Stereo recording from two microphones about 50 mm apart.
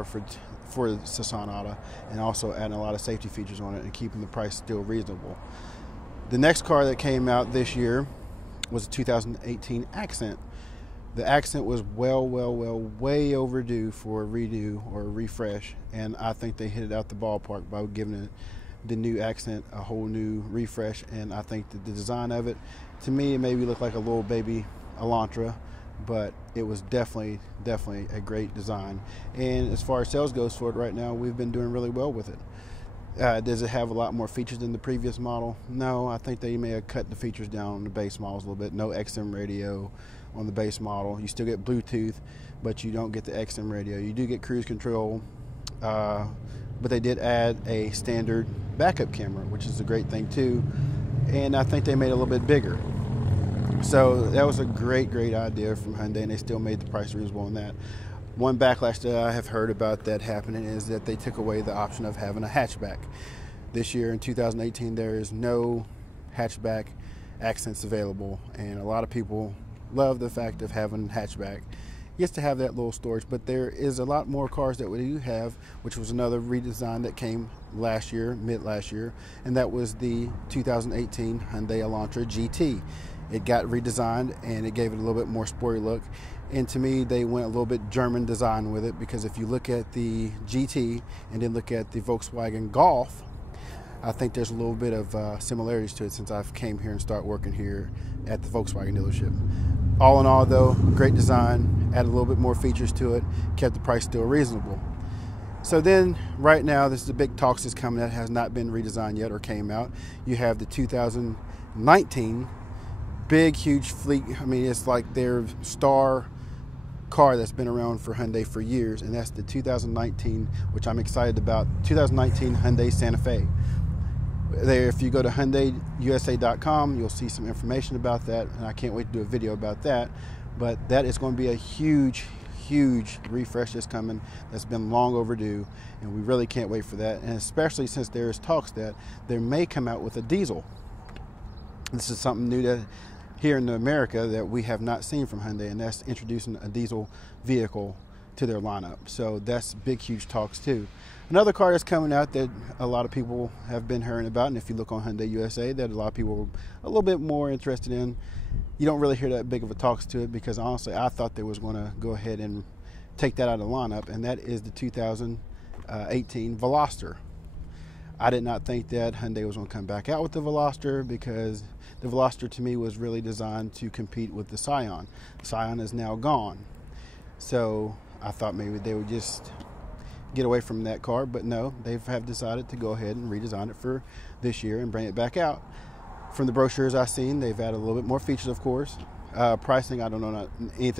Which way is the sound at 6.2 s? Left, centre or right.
Centre.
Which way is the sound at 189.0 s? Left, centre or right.
Centre.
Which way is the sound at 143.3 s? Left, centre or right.
Centre.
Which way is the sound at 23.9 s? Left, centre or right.
Centre.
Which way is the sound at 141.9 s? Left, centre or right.
Centre.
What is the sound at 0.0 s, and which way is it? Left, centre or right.
A man's voice, centre.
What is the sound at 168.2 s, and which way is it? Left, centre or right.
Speech, centre.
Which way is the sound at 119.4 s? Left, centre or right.
Centre.